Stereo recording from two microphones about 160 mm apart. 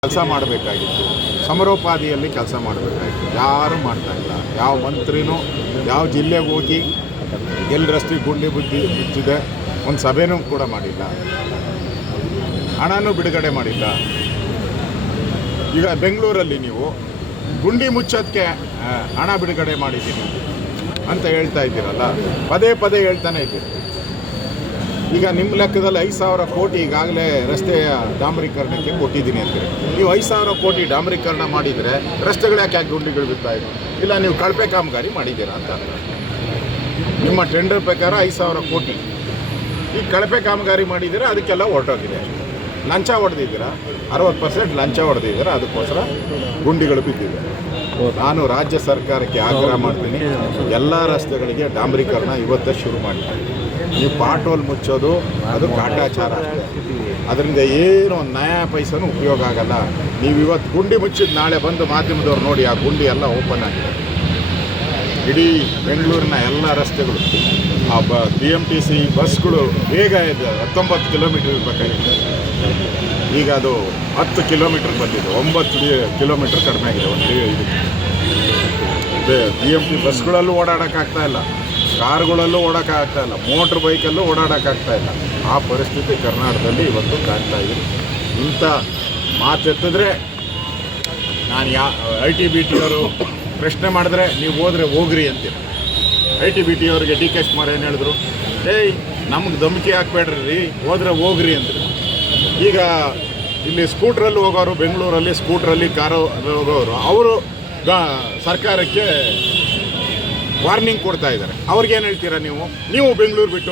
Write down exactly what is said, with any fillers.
ಕೆಲಸ ಮಾಡಬೇಕಾಗಿತ್ತು, ಸಮರೋಪಾದಿಯಲ್ಲಿ ಕೆಲಸ ಮಾಡಬೇಕಾಗಿತ್ತು. ಯಾರೂ ಮಾಡ್ತಾಯಿಲ್ಲ. ಯಾವ ಮಂತ್ರಿನೂ ಯಾವ ಜಿಲ್ಲೆಗೆ ಹೋಗಿ ಎಲ್ಲಿ ರಸ್ತೆ ಗುಂಡಿ ಬುದ್ಧಿ ಬಿಚ್ಚಿದೆ ಒಂದು ಸಭೆನೂ ಕೂಡ ಮಾಡಿಲ್ಲ, ಹಣನೂ ಬಿಡುಗಡೆ ಮಾಡಿಲ್ಲ. ಈಗ ಬೆಂಗಳೂರಲ್ಲಿ ನೀವು ಗುಂಡಿ ಮುಚ್ಚೋದಕ್ಕೆ ಹಣ ಬಿಡುಗಡೆ ಮಾಡಿದ್ದೀನಿ ಅಂತ ಹೇಳ್ತಾ ಇದ್ದೀರಲ್ಲ, ಪದೇ ಪದೇ ಹೇಳ್ತಾನೆ ಇದ್ದೀರಿ. ಈಗ ನಿಮ್ಮ ಲೆಕ್ಕದಲ್ಲಿ ಐದು ಸಾವಿರ ಕೋಟಿ ಈಗಾಗಲೇ ರಸ್ತೆಯ ಡಾಂಬರೀಕರಣಕ್ಕೆ ಕೊಟ್ಟಿದ್ದೀನಿ ಅಂತೀರಿ. ನೀವು ಐದು ಸಾವಿರ ಕೋಟಿ ಡಾಂಬರೀಕರಣ ಮಾಡಿದರೆ ರಸ್ತೆಗಳು ಯಾಕೆ ಯಾಕೆ ಗುಂಡಿಗಳು ಬಿತ್ತಾಯಿದ್ರು? ಇಲ್ಲ ನೀವು ಕಳಪೆ ಕಾಮಗಾರಿ ಮಾಡಿದ್ದೀರಾ ಅಂತ. ನಿಮ್ಮ ಟೆಂಡರ್ ಪ್ರಕಾರ ಐದು ಸಾವಿರ ಕೋಟಿ ಈಗ ಕಳಪೆ ಕಾಮಗಾರಿ ಮಾಡಿದ್ದೀರಾ, ಅದಕ್ಕೆಲ್ಲ ಹೊರಟೋಗಿದೆ. ಲಂಚ ಹೊಡೆದಿದ್ದೀರಾ, ಅರವತ್ತು ಪರ್ಸೆಂಟ್ ಲಂಚ ಹೊಡೆದಿದ್ದೀರಾ, ಅದಕ್ಕೋಸ್ಕರ ಗುಂಡಿಗಳು ಬಿದ್ದಿದೆ. ನಾನು ರಾಜ್ಯ ಸರ್ಕಾರಕ್ಕೆ ಆಗ್ರಹ ಮಾಡ್ತೀನಿ, ಎಲ್ಲ ರಸ್ತೆಗಳಿಗೆ ಡಾಂಬರೀಕರಣ ಇವತ್ತೇ ಶುರು ಮಾಡಿ. ನೀವು ಪಾಟ್ ಹೋಲ್ ಮುಚ್ಚೋದು ಅದು ಕಾಟಾಚಾರ ಅಷ್ಟೇ, ಅದರಿಂದ ಏನು ನಯ ಪೈಸನೂ ಉಪಯೋಗ ಆಗಲ್ಲ. ನೀವು ಇವತ್ತು ಗುಂಡಿ ಮುಚ್ಚಿದ್ದು ನಾಳೆ ಬಂದು ಮಾಧ್ಯಮದವ್ರು ನೋಡಿ ಆ ಗುಂಡಿ ಎಲ್ಲ ಓಪನ್ ಆಗಿದೆ. ಇಡೀ ಬೆಂಗಳೂರಿನ ಎಲ್ಲ ರಸ್ತೆಗಳು ಆ ಬ ಬಿ ಎಮ್ ಟಿ ಸಿ ಬಸ್ಗಳು ಬೇಗ ಇದೆ, ಹತ್ತೊಂಬತ್ತು ಕಿಲೋಮೀಟ್ರ್ ಇರಬೇಕಾಗಿದೆ, ಈಗ ಅದು ಹತ್ತು ಕಿಲೋಮೀಟ್ರ್ ಬಂದಿದೆ, ಒಂಬತ್ತು ಕಿಲೋಮೀಟ್ರ್ ಕಡಿಮೆ ಆಗಿದೆ. ಒಂದು ಇದು ಬಿ ಎಮ್ ಟಿ ಬಸ್ಗಳಲ್ಲೂ ಓಡಾಡೋಕ್ಕಾಗ್ತಾ ಇಲ್ಲ, ಕಾರುಗಳಲ್ಲೂ ಓಡೋಕ್ಕಾಗ್ತಾ ಇಲ್ಲ, ಮೋಟ್ರ್ ಬೈಕಲ್ಲೂ ಓಡಾಡೋಕ್ಕಾಗ್ತಾ ಇಲ್ಲ. ಆ ಪರಿಸ್ಥಿತಿ ಕರ್ನಾಟಕದಲ್ಲಿ ಇವತ್ತು ಕಾಣ್ತಾ ಇದೆ. ಇಂಥ ಮಾತೆತ್ತಿದ್ರೆ ನಾನು yeah I T B T ಅವರು ಪ್ರಶ್ನೆ ಮಾಡಿದ್ರೆ ನೀವು ಹೋದರೆ ಹೋಗ್ರಿ ಅಂತೀರ. ಐ ಟಿ ಬಿ ಟಿ ಅವರಿಗೆ ಡಿ ಕೆ ಶಿವಕುಮಾರ್ ಏನು ಹೇಳಿದ್ರು? ಏಯ್ ನಮ್ಗೆ ಧಮಕಿ ಹಾಕ್ಬೇಡ್ರಿ, ಹೋದರೆ ಹೋಗ್ರಿ ಅಂದರು. ಈಗ ಇಲ್ಲಿ ಸ್ಕೂಟ್ರಲ್ಲಿ ಹೋಗೋರು, ಬೆಂಗಳೂರಲ್ಲಿ ಸ್ಕೂಟ್ರಲ್ಲಿ ಕಾರು ಹೋಗೋರು, ಅವರು ಗ ಸರ್ಕಾರಕ್ಕೆ ವಾರ್ನಿಂಗ್ ಕೊಡ್ತಾ ಇದ್ದಾರೆ. ಅವ್ರಿಗೇನು ಹೇಳ್ತೀರಾ ನೀವು? ನೀವು ಬೆಂಗಳೂರು ಬಿಟ್ಟು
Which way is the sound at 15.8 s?
25° left (ahead or behind).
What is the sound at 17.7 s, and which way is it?
Speech, 20° left (ahead or behind).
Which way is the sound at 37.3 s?
30° left (ahead or behind).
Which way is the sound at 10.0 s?
25° left (ahead or behind).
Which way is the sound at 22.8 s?
20° left (ahead or behind).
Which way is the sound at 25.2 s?
20° left (ahead or behind).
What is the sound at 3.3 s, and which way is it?
Speech, 20° left (ahead or behind).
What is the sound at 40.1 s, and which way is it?
Speech, 25° left (ahead or behind).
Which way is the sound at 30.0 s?
25° left (ahead or behind).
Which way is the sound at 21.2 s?
20° left (ahead or behind).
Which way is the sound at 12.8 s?
20° left (ahead or behind).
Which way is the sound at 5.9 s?
25° left (ahead or behind).